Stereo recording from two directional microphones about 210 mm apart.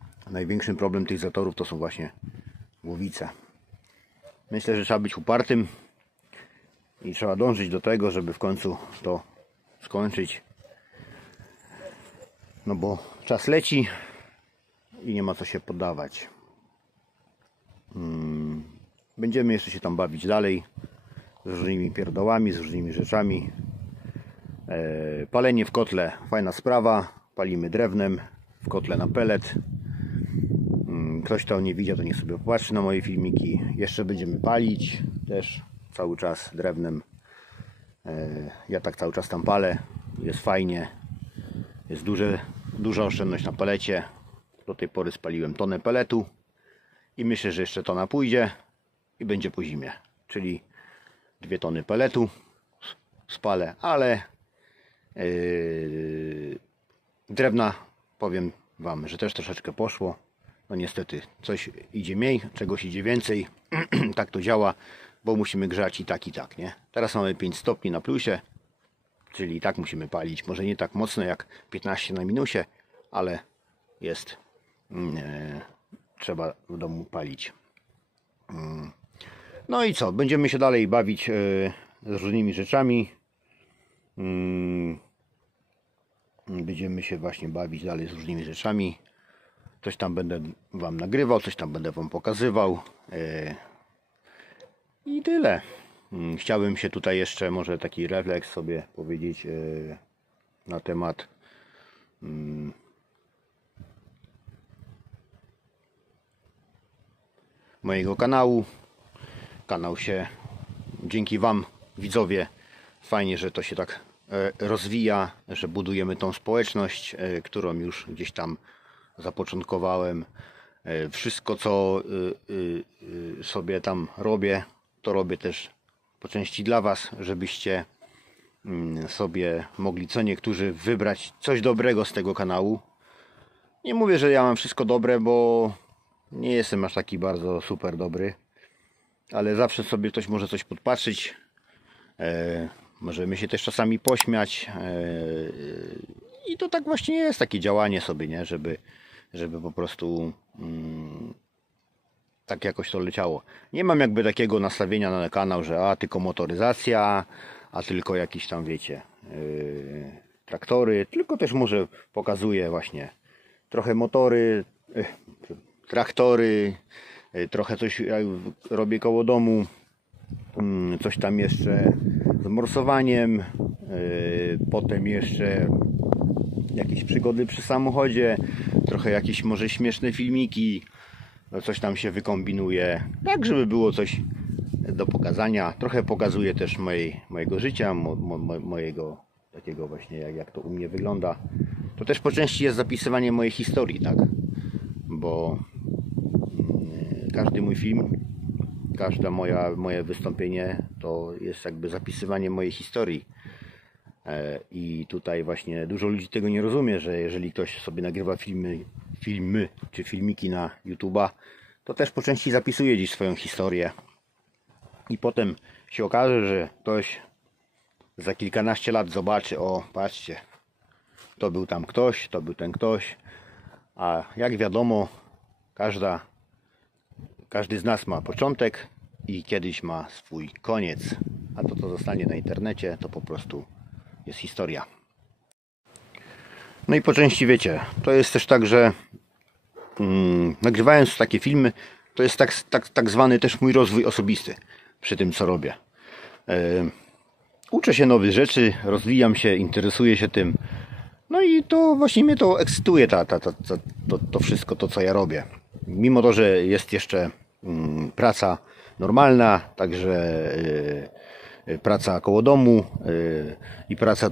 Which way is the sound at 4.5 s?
15° left (ahead or behind).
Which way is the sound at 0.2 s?
15° left (ahead or behind).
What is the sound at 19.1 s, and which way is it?
Speech, 15° left (ahead or behind).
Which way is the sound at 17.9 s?
15° left (ahead or behind).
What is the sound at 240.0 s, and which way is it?
Speech, 5° right (ahead or behind).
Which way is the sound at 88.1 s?
5° right (ahead or behind).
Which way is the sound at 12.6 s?
15° left (ahead or behind).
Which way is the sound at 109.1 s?
5° left (ahead or behind).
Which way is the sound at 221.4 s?
5° left (ahead or behind).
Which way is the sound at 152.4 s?
Centre (ahead or behind).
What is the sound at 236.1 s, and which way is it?
Speech, 5° left (ahead or behind).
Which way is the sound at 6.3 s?
10° left (ahead or behind).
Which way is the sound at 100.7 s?
10° right (ahead or behind).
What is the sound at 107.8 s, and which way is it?
Speech, centre (ahead or behind).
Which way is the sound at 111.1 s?
5° left (ahead or behind).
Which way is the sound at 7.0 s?
10° left (ahead or behind).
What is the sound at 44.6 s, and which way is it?
A man's voice, 5° left (ahead or behind).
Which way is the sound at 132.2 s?
Centre (ahead or behind).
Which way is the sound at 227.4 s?
10° left (ahead or behind).